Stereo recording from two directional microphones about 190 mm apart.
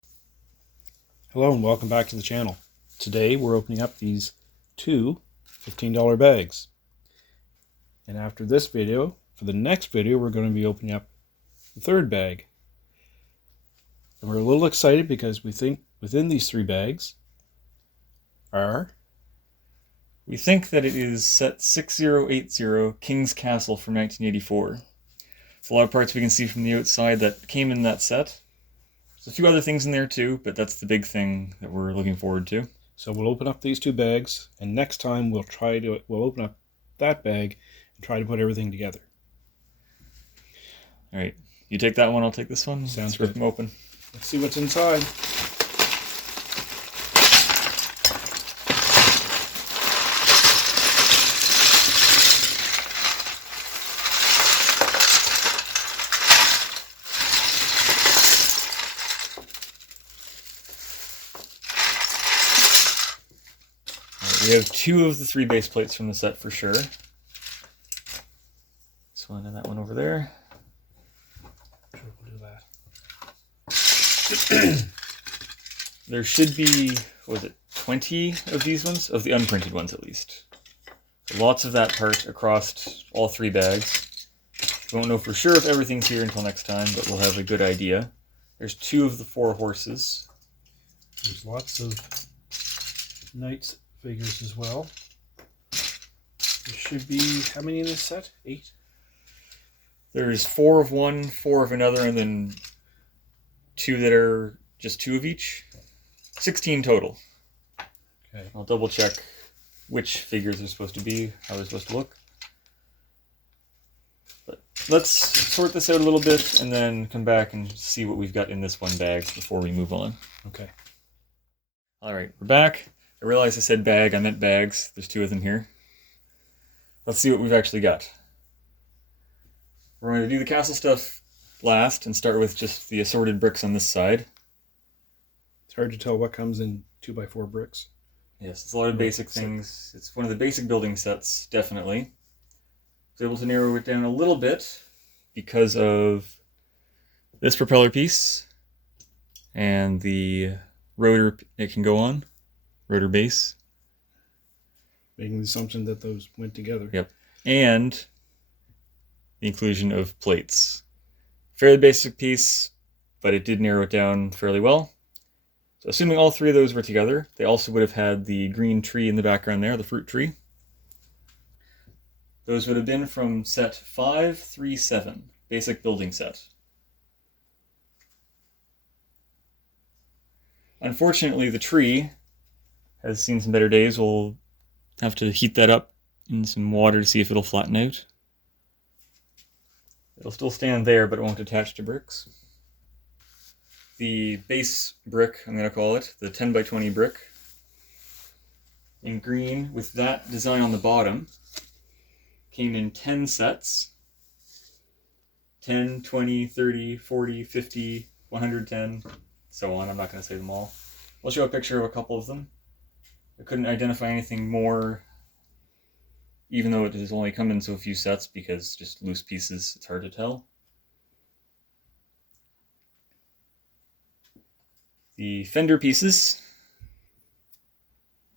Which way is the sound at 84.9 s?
30° right (ahead or behind).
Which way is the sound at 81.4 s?
25° right (ahead or behind).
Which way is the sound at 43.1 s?
45° right (ahead or behind).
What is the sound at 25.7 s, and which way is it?
Speech, 45° right (ahead or behind).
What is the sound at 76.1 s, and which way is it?
Cutlery, 30° right (ahead or behind).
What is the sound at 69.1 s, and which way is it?
Cutlery, 30° right (ahead or behind).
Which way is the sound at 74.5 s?
10° left (ahead or behind).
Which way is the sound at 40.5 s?
40° left (ahead or behind).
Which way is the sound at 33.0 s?
40° left (ahead or behind).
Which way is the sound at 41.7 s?
40° right (ahead or behind).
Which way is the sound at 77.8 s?
30° right (ahead or behind).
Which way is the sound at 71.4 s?
15° left (ahead or behind).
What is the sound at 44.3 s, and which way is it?
Speech, 30° left (ahead or behind).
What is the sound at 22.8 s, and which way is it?
Speech, 50° right (ahead or behind).